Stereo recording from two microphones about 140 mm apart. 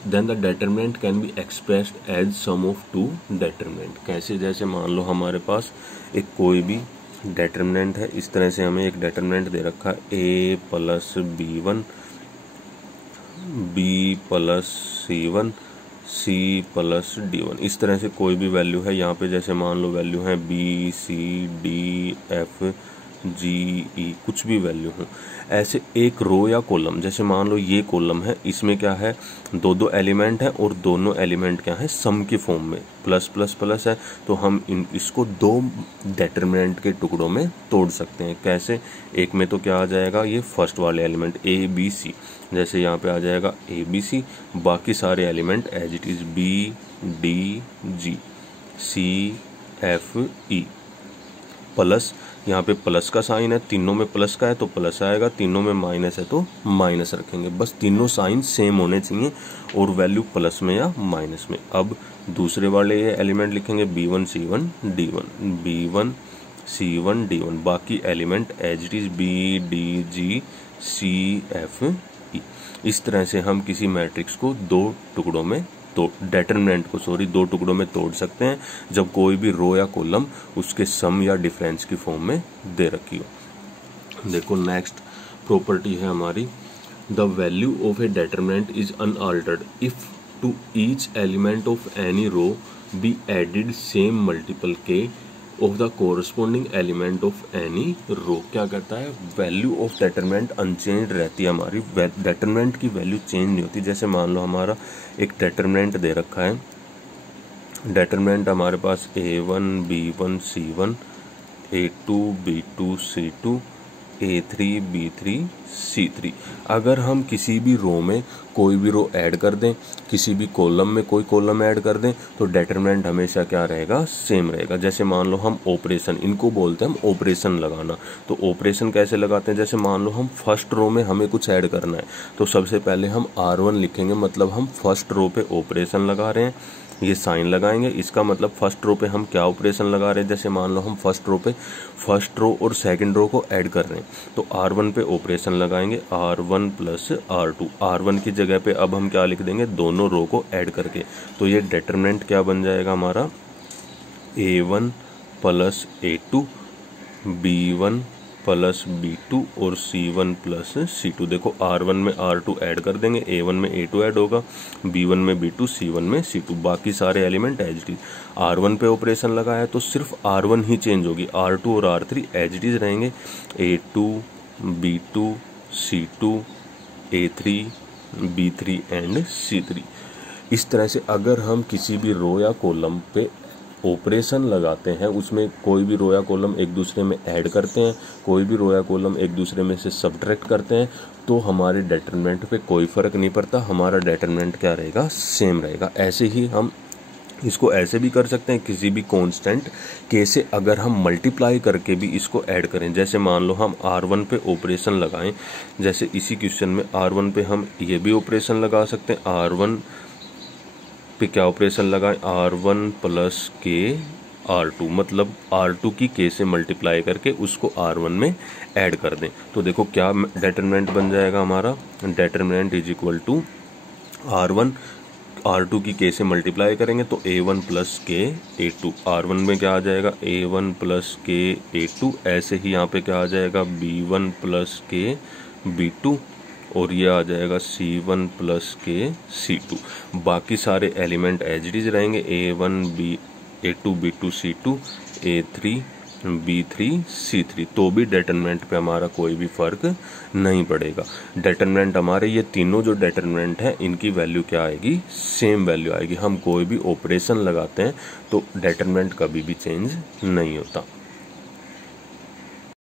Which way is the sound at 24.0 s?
10° left (ahead or behind).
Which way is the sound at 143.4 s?
25° left (ahead or behind).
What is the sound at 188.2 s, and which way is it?
Speech, 30° left (ahead or behind).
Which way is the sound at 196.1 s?
45° left (ahead or behind).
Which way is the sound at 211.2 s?
5° left (ahead or behind).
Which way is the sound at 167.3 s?
15° left (ahead or behind).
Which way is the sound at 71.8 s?
10° left (ahead or behind).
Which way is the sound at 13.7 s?
15° left (ahead or behind).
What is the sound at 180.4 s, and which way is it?
Speech, 20° left (ahead or behind).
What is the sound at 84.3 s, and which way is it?
Speech, centre (ahead or behind).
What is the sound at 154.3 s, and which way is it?
Speech, 10° left (ahead or behind).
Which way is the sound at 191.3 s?
35° left (ahead or behind).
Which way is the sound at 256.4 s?
10° left (ahead or behind).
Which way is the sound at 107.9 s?
15° left (ahead or behind).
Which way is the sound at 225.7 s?
10° left (ahead or behind).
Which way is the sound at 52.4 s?
15° left (ahead or behind).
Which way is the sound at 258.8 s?
10° left (ahead or behind).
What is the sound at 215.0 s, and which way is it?
Speech, 5° left (ahead or behind).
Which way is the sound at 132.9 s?
30° left (ahead or behind).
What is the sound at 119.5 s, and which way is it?
Speech, 30° left (ahead or behind).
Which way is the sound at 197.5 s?
15° left (ahead or behind).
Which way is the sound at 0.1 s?
10° left (ahead or behind).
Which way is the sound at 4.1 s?
Centre (ahead or behind).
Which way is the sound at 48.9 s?
10° left (ahead or behind).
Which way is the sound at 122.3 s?
15° left (ahead or behind).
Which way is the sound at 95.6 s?
Centre (ahead or behind).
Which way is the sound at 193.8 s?
30° left (ahead or behind).